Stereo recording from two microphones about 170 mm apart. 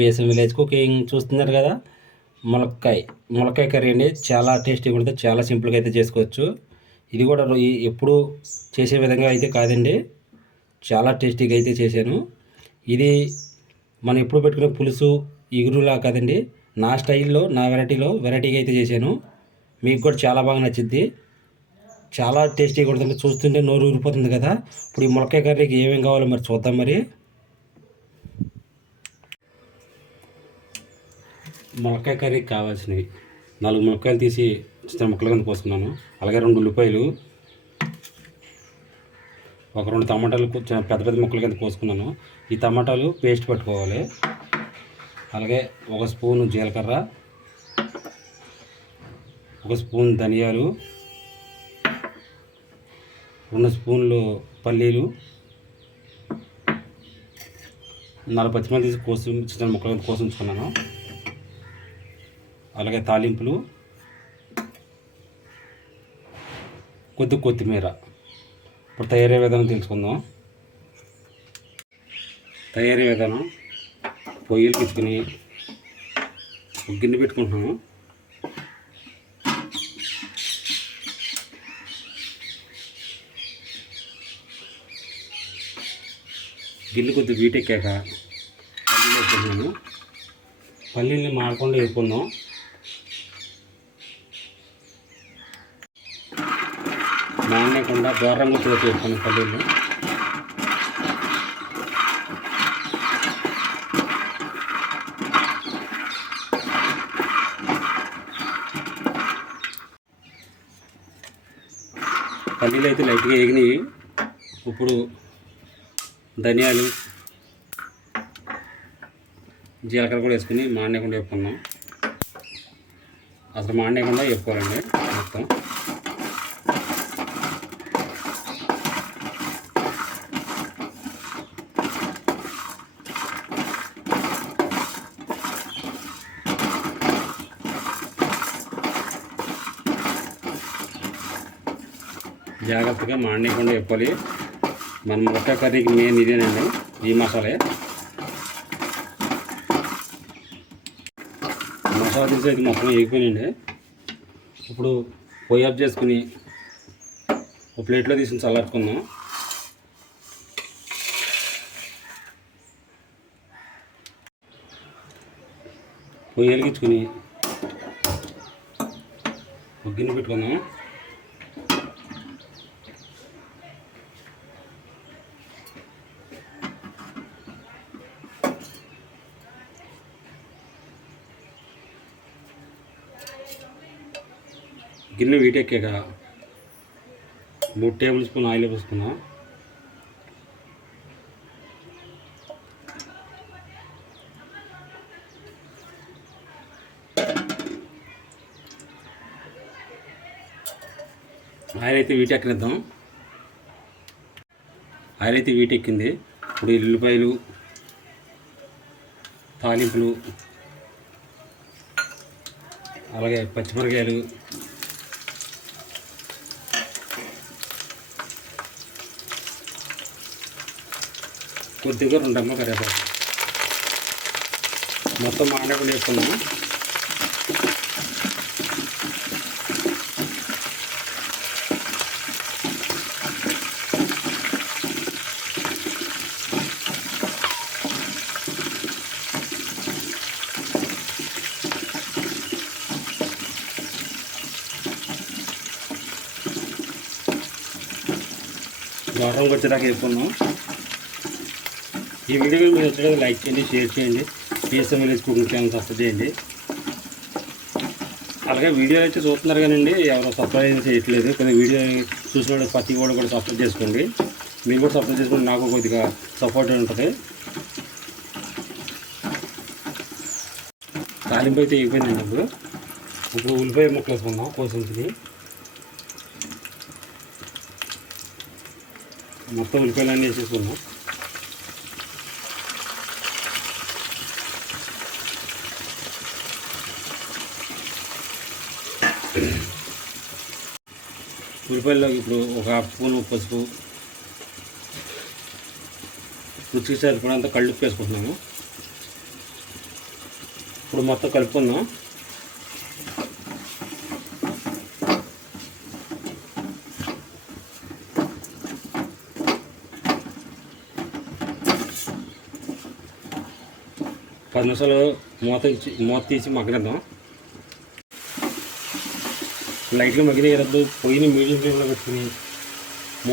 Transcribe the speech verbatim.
PSM village cooking చూస్తున్నారు కదా. ములక్కాయ ములక్కాయ కర్రీ అండి, చాలా టేస్టీగా ఉంటుంది. చాలా సింపుల్గా అయితే చేసుకోవచ్చు. ఇది కూడా ఎప్పుడు చేసే విధంగా అయితే కాదండి, చాలా టేస్టీగా అయితే చేశాను. ఇది మనం ఎప్పుడు పెట్టుకునే పులుసు ఇగురులా కాదండి, నా స్టైల్లో నా వెరైటీలో వెరైటీగా అయితే చేశాను. మీకు కూడా చాలా బాగా నచ్చింది, చాలా టేస్టీగా ఉంటుంది. చూస్తుంటే నోరు ఊరిపోతుంది కదా. ఇప్పుడు ఈ ములక్కాయ కర్రీకి ఏమేమి కావాలో మరి చూద్దాం. మరి ములక్కాయ కర్రీకి కావాల్సినవి నాలుగు ములక్కాయలు తీసి చిన్న ముక్కల కింద కోసుకున్నాను. అలాగే రెండు ఉల్లిపాయలు, ఒక రెండు టమాటాలు పెద్ద పెద్ద ముక్కల కింద కోసుకున్నాను. ఈ టమాటాలు పేస్ట్ పట్టుకోవాలి. అలాగే ఒక స్పూను జీలకర్ర, ఒక స్పూన్ ధనియాలు, రెండు స్పూన్లు పల్లీలు, నాలుగు పచ్చిమిరపకాయలు తీసి కోసి చిన్న ముక్కల కింద కోసి ఉంచుకున్నాను. అలాగే తాలింపులు, కొద్ది కొత్తిమీర. ఇప్పుడు తయారీ విధానం తెలుసుకుందాం. తయారీ విధానం పొయ్యిలు పెట్టుకుని గిన్నె పెట్టుకుంటున్నాము. గిన్నె కొద్ది వీటెక్కాక పల్లీలు వేసుకుంటున్నాను. పల్లీల్ని మాడకుండా వేసుకుందాం. నానకుండా దూరం గుర్తుగా చేసుకుని పల్లీలు పల్లీలు అయితే లైట్గా ఎగినాయి. ఇప్పుడు ధనియాలు జీలకర్ర కూడా వేసుకుని మాడకుండా వేపుకున్నాం. అసలు మాడకుండా వేపుకోవాలండి మొత్తం. జాగ్రత్తగా మాడకుండా వేపుకోవాలి. మన ములక్కాయ కర్రీకి మెయిన్ ఇదేనండి, ఈ మసాలా. మసాలా తీసి అయితే మొత్తం వేగిపోయినండి. ఇప్పుడు పొయ్యి ఆఫ్ చేసుకుని ఒక ప్లేట్లో తీసుకుని చల్లార్చుకుందాం. పొయ్యి వెలిగించుకుని ఒక గిన్నె పెట్టుకుందాము. గిన్నె వీటెక్కాక మూడు టేబుల్ స్పూన్ ఆయిల్ పోసుకున్నా. ఆయిల్ అయితే వీటెక్కనిద్దాం. ఆయిల్ అయితే వీటెక్కింది. ఇప్పుడు ఎల్లిపాయలు, తాలింపులు, అలాగే పచ్చిమిరకాయలు, కొద్దిగా రెండమ్మ కరివేపాకు మొత్తం మాడకుండా వేసుకున్నాము. గౌరవం వచ్చేదాకా వేసుకున్నాం. ఈ వీడియో మీరు నచ్చడానికి లైక్ చేయండి, షేర్ చేయండి, PSM village cooking channel subscribe చేయండి. అలాగే వీడియో అయితే చూస్తున్నారు కానండి, ఎవరో సబ్స్క్రైబ్ చేయట్లేదు. కొద్దిగా వీడియో చూసిన ప్రతి కూడా కూడా సబ్స్క్రైబ్ చేసుకోండి. మీరు కూడా సబ్స్క్రైబ్ చేసుకుంటే నాకు కొద్దిగా సపోర్ట్ ఉంటుంది. తాలింపు అయితే ఎగిపోయిందండి. ఇప్పుడు ఇప్పుడు ఉల్లిపాయ ముక్కలు వేసుకుందాం కోసించుని. మొత్తం ఉల్లిపాయలన్నీ వేసేసుకుందాం. ఉల్లిపాయల్లోకి ఇప్పుడు ఒక హాఫ్ స్పూన్ పసుపు, రుచికి సరిపడంతా కళ్ళుప్పు వేసుకుంటున్నాము. ఇప్పుడు మొత్తం కలుపుకుందాం. పది నిమిషాలు మూత మూత తీసి మగ్గనిద్దాం. లైట్గా మగ్గిన పొయ్యిని మీడియం ఫ్లేమ్లో పెట్టుకుని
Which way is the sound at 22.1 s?
50° right (ahead or behind).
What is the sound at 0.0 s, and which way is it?
Speech, 40° right (ahead or behind).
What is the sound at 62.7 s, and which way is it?
Speech, 40° right (ahead or behind).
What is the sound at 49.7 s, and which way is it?
Speech, 45° right (ahead or behind).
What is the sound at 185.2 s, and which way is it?
Speech, 80° right.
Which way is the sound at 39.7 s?
40° right (ahead or behind).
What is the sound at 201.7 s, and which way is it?
Speech, 90° right.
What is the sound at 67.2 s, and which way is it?
Speech, 40° right (ahead or behind).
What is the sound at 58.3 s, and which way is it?
Speech, 40° right (ahead or behind).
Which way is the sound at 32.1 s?
35° right (ahead or behind).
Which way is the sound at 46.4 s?
40° right (ahead or behind).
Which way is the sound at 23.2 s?
50° right (ahead or behind).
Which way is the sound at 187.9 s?
70° right (ahead or behind).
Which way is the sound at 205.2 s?
80° right.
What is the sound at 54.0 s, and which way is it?
Speech, 40° right (ahead or behind).